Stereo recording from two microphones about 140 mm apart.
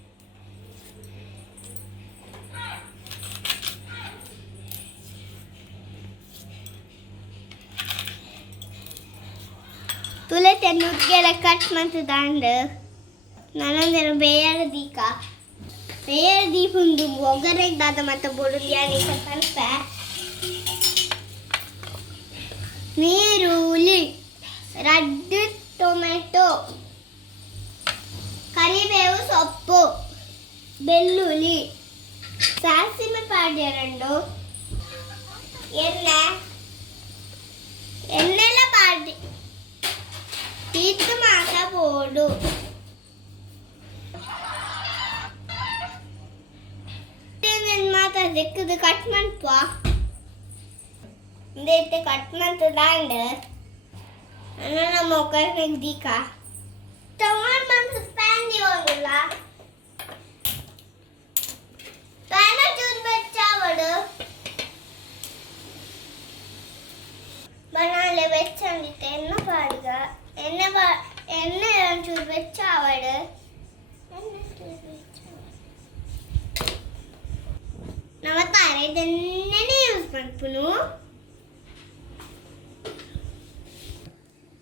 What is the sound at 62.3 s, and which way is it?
Child singing, 5° right (ahead or behind).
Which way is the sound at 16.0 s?
55° right (ahead or behind).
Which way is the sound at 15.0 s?
20° right (ahead or behind).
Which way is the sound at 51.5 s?
55° left (ahead or behind).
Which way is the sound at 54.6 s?
45° left (ahead or behind).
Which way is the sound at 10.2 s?
5° right (ahead or behind).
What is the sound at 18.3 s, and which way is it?
A child's voice, centre (ahead or behind).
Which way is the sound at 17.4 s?
30° right (ahead or behind).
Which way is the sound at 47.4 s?
90° right.